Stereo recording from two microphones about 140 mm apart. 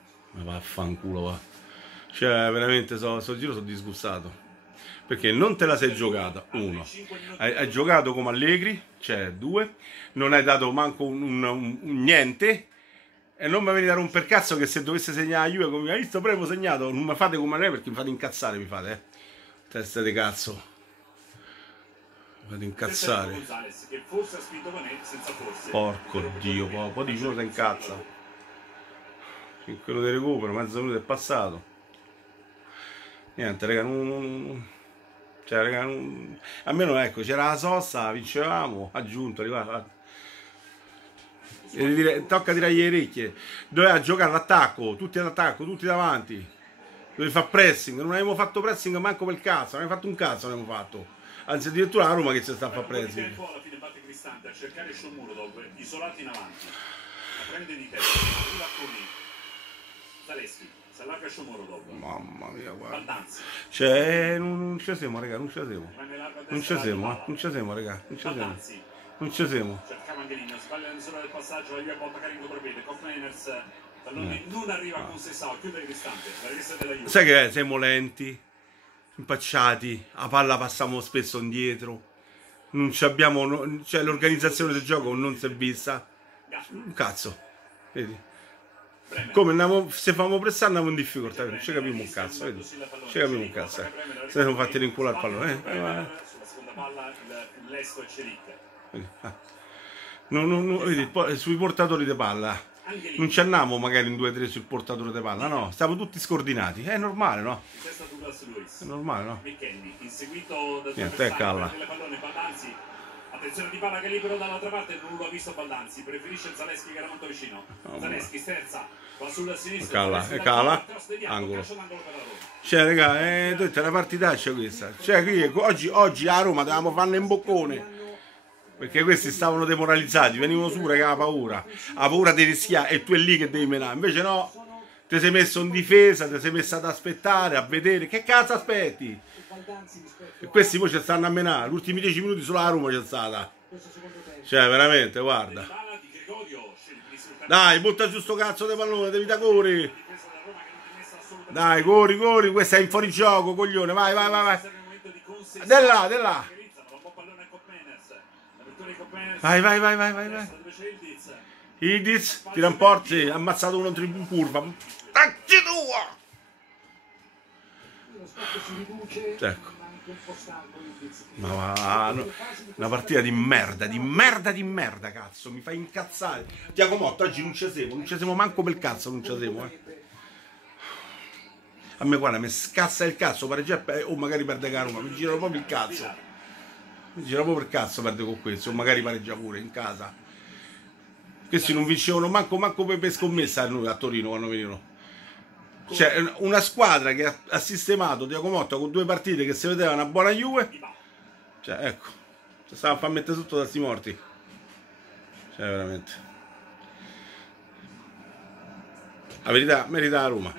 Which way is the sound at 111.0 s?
10° left (ahead or behind).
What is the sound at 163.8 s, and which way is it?
Speech, 15° left (ahead or behind).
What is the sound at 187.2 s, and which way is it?
A man's voice, 15° left (ahead or behind).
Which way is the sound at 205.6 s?
10° left (ahead or behind).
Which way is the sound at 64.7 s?
15° left (ahead or behind).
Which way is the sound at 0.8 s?
5° left (ahead or behind).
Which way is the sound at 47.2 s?
Centre (ahead or behind).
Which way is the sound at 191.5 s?
15° left (ahead or behind).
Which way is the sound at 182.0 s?
5° left (ahead or behind).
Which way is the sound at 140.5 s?
5° left (ahead or behind).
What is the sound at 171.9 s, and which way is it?
Speech, 10° left (ahead or behind).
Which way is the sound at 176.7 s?
60° right (ahead or behind).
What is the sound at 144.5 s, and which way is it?
A man's voice, 5° left (ahead or behind).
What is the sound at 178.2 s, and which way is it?
Speech, 20° left (ahead or behind).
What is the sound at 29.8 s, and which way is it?
Speech, 10° left (ahead or behind).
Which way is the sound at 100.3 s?
10° left (ahead or behind).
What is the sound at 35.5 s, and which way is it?
Speech, 5° left (ahead or behind).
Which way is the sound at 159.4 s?
10° left (ahead or behind).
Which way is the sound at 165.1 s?
Centre (ahead or behind).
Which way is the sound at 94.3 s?
10° left (ahead or behind).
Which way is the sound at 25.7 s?
Centre (ahead or behind).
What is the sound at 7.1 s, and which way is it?
A man's voice, 5° left (ahead or behind).